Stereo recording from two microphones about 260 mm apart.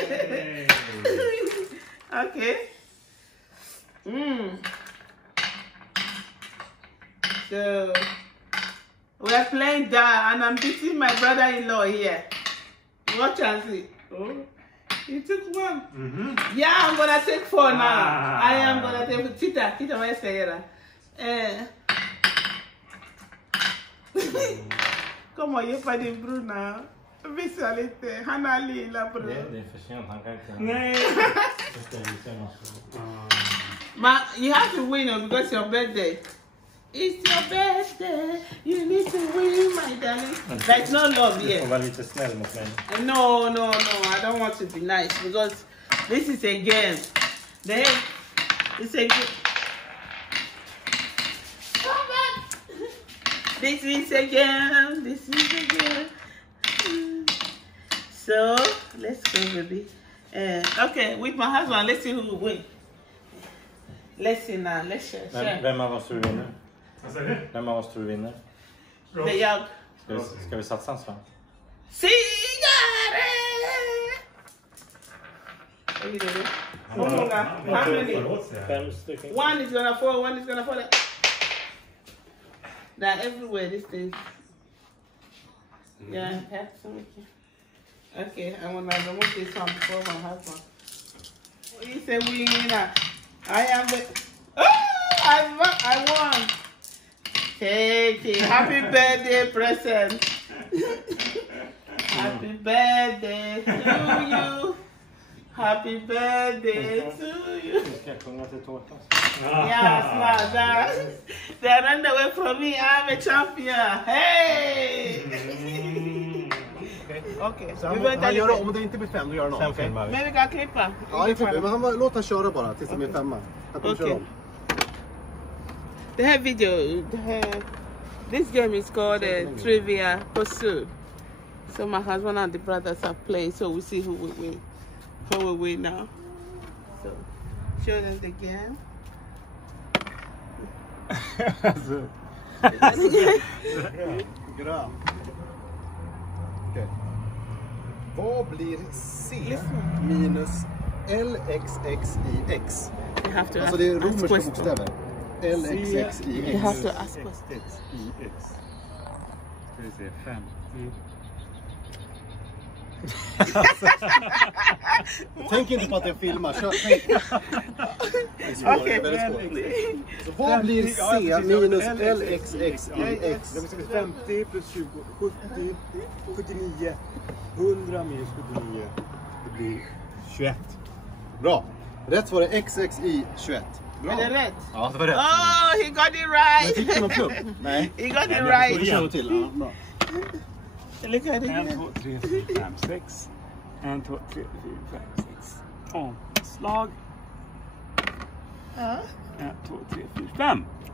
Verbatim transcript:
Okay. Mm. So we are playing that, and I'm beating my brother-in-law here. Watch and see. Oh, you took one. Mm-hmm. Yeah, I'm gonna take four now. Ah. I am gonna take Tita. Tita, where's Sarah? Uh. Come on, you're fighting Bruna. Visualite, Hanali, la Bruna. Ma, you have to win because it's your birthday. It's your birthday. You need to win, my darling. There's no love here. No, no, no. I don't want to be nice because this is a game. Then it's a game. Come back. This is a game. This is a game. So let's go, baby. Uh, okay, with my husband, let's see who will win. Let's see now. Let's share. share. Vem av oss tror du vinner? Vad säger du? Vem av oss tror du vinner? Det är jag. Ska vi, ska vi satsa en sån? Cigare! Vad gör du? Hur många? How many? Fem stycken. One is gonna fall, one is gonna fall. They're everywhere, these things. Yeah, have some. Okay, I want to remove this one before my husband. He's a winner. I am the. Oh, I won! I won. Take it. Happy birthday present. Happy birthday to you. Happy birthday to you. Yes, now they run away from me. I'm a champion. Hey. Okej, okay. Vi han gör om det inte blir fem, då gör någon. Okay. Men vi kan klippa. Ja, det får vi. Men han låt han köra bara tills det blir femma. Okej. Okay. Det här video, det här, this game is called uh, Trivia Pursuit. So my husband and the brothers have played, so we see who will win. Who will win now? So show them the game. Bra. Okay. Vad blir C minus L X X I X? Alltså det är romerska bokstäver. L X X I X. You have to ask questions. I X. Ska vi se, fem. Tänk inte på att den filmar. Kör, tänk. Okej, så vad blir C minus L X X I X? Det blir femtio plus tjugo, sjuttio, sjuttionio, hundra minus sjuttionio. Det blir tjugoett. Bra. Rätt var det X X I tjugoett. Bra. Är det rätt? Ja, det var rätt. Oh, he got it right. Men fick du någon plupp? Nej. He got it right. Det känner till. Ja, bra. En, två, tre, fyra, fem, sex. En, två, tre, fyra, fem, sex. Omslag. Ja. En, två, tre, fyra, fem.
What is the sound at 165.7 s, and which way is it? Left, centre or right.
Speech, left.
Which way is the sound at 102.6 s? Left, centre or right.
Centre.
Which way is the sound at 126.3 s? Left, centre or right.
Centre.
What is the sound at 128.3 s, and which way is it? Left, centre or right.
A man's voice, centre.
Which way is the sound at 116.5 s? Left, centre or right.
Centre.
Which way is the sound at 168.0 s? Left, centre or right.
Centre.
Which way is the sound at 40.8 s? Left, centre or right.
Centre.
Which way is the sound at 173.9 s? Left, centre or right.
Centre.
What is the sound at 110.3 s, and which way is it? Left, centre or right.
Speech, centre.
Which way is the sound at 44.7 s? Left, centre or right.
Centre.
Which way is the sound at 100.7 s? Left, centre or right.
Centre.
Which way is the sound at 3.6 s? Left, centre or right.
Centre.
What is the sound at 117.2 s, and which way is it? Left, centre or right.
A man's voice, centre.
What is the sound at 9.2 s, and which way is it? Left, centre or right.
Speech, centre.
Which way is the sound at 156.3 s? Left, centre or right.
Centre.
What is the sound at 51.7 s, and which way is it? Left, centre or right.
Clapping, centre.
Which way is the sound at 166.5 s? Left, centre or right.
Centre.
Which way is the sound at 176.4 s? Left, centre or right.
Centre.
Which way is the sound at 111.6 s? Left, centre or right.
Centre.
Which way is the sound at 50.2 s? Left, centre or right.
Centre.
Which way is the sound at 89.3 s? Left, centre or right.
Centre.